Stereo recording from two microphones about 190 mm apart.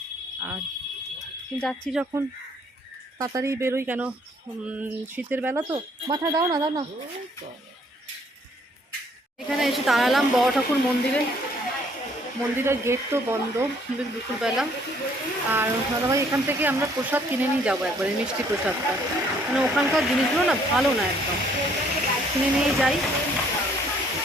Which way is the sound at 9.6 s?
Centre (ahead or behind).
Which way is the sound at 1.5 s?
5° left (ahead or behind).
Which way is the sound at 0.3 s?
15° right (ahead or behind).